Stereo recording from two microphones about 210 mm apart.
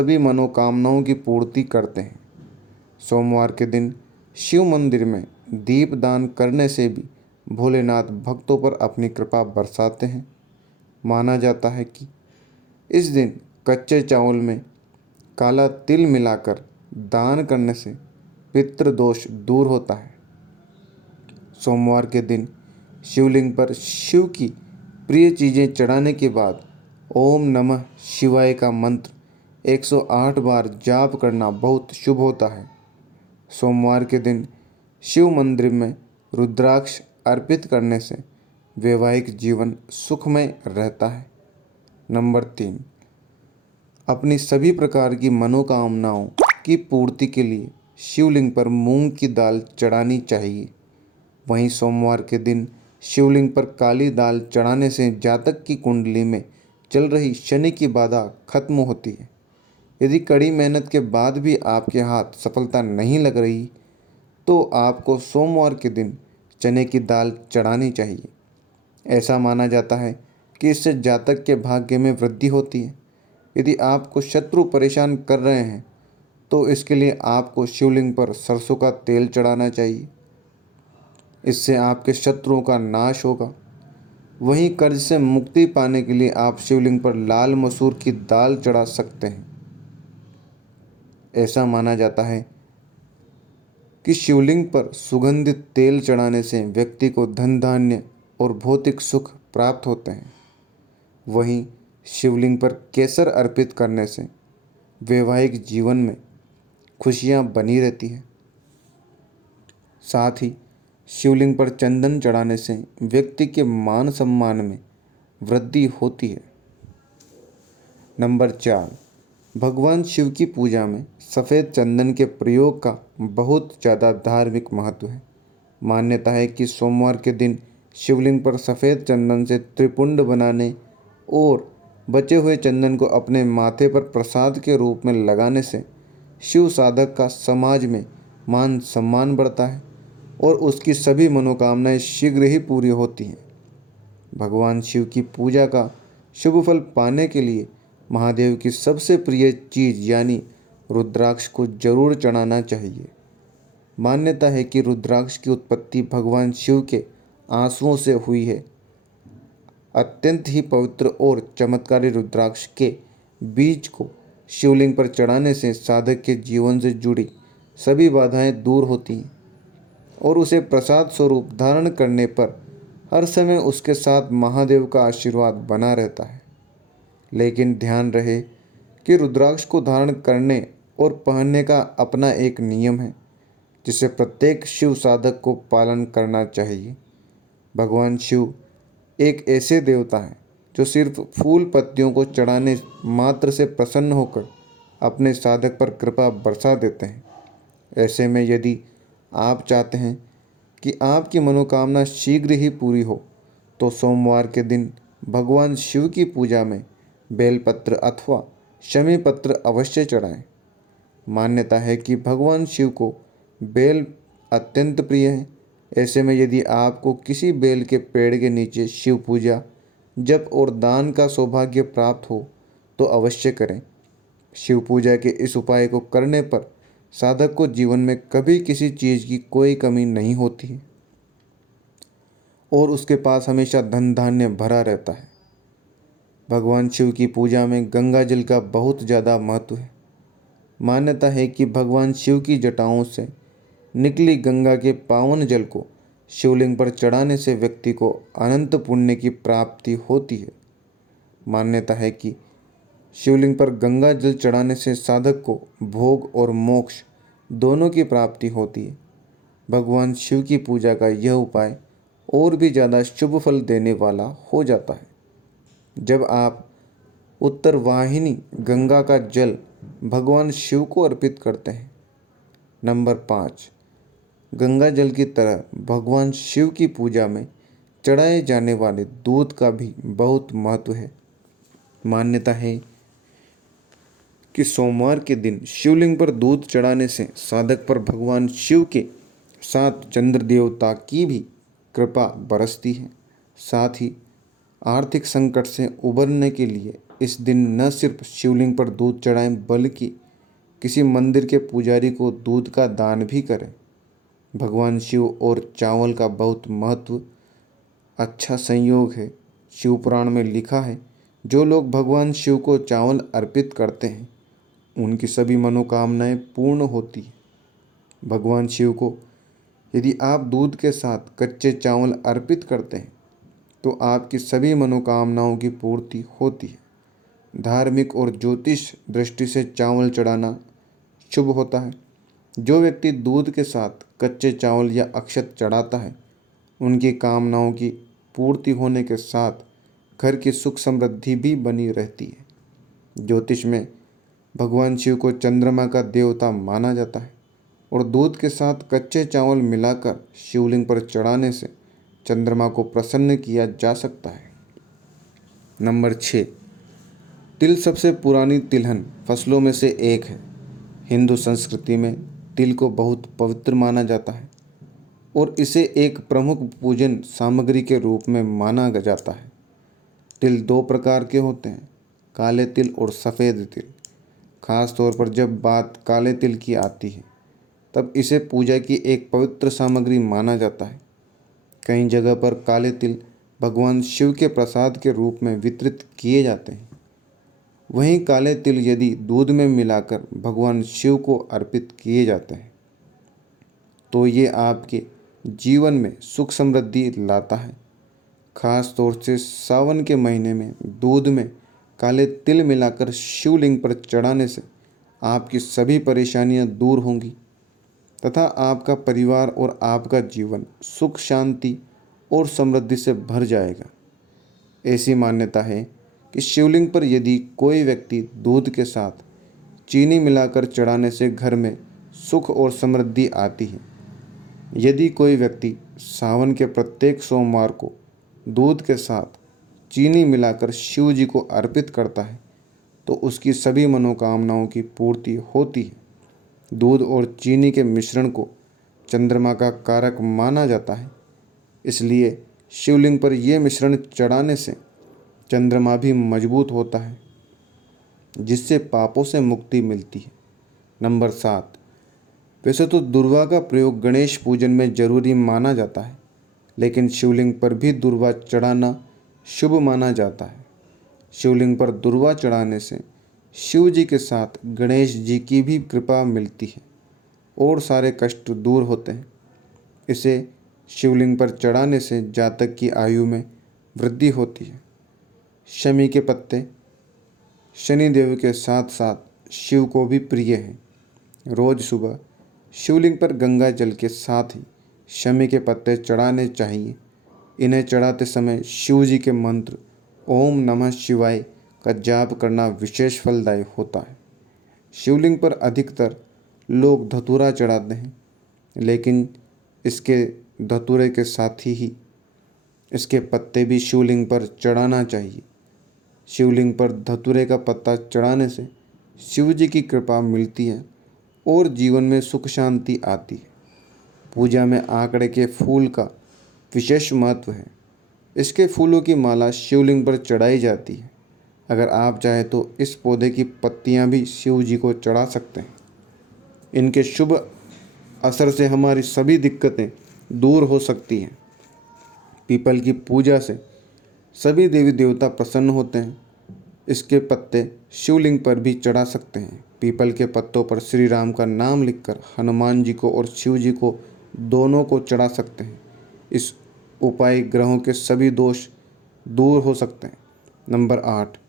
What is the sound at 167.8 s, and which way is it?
Speech, 40° right (ahead or behind).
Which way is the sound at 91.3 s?
45° right (ahead or behind).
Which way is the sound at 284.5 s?
40° right (ahead or behind).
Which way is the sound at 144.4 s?
40° right (ahead or behind).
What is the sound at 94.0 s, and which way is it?
Speech, 40° right (ahead or behind).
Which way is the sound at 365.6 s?
40° right (ahead or behind).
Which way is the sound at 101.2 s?
45° right (ahead or behind).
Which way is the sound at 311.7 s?
40° right (ahead or behind).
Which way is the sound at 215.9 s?
40° right (ahead or behind).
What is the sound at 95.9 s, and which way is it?
Speech, 45° right (ahead or behind).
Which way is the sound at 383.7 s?
40° right (ahead or behind).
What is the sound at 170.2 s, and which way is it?
Speech, 40° right (ahead or behind).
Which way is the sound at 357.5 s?
45° right (ahead or behind).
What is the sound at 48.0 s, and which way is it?
Speech, 40° right (ahead or behind).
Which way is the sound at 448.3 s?
40° right (ahead or behind).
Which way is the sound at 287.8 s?
45° right (ahead or behind).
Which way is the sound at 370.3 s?
40° right (ahead or behind).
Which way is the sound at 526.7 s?
40° right (ahead or behind).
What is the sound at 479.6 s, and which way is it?
Speech, 45° right (ahead or behind).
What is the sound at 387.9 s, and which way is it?
A man's voice, 40° right (ahead or behind).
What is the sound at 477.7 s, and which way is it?
Speech, 45° right (ahead or behind).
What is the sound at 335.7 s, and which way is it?
Speech, 40° right (ahead or behind).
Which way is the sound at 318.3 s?
40° right (ahead or behind).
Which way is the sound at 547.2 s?
45° right (ahead or behind).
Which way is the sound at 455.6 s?
45° right (ahead or behind).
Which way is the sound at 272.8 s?
45° right (ahead or behind).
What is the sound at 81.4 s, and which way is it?
Speech, 40° right (ahead or behind).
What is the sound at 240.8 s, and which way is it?
Speech, 45° right (ahead or behind).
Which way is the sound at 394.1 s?
40° right (ahead or behind).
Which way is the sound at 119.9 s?
40° right (ahead or behind).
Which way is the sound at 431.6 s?
40° right (ahead or behind).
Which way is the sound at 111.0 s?
45° right (ahead or behind).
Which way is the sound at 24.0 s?
40° right (ahead or behind).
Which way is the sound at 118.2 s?
45° right (ahead or behind).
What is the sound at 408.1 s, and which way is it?
Speech, 40° right (ahead or behind).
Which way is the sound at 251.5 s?
45° right (ahead or behind).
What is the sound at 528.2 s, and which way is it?
A man's voice, 40° right (ahead or behind).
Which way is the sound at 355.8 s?
50° right (ahead or behind).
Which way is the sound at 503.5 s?
40° right (ahead or behind).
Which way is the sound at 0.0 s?
40° right (ahead or behind).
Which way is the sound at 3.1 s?
40° right (ahead or behind).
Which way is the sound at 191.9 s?
40° right (ahead or behind).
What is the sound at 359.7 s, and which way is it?
Speech, 45° right (ahead or behind).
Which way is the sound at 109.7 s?
45° right (ahead or behind).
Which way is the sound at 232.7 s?
40° right (ahead or behind).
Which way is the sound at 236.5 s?
40° right (ahead or behind).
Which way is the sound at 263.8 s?
45° right (ahead or behind).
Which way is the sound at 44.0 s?
40° right (ahead or behind).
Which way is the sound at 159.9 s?
45° right (ahead or behind).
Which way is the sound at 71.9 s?
40° right (ahead or behind).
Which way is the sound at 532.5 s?
45° right (ahead or behind).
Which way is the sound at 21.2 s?
40° right (ahead or behind).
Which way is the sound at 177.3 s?
40° right (ahead or behind).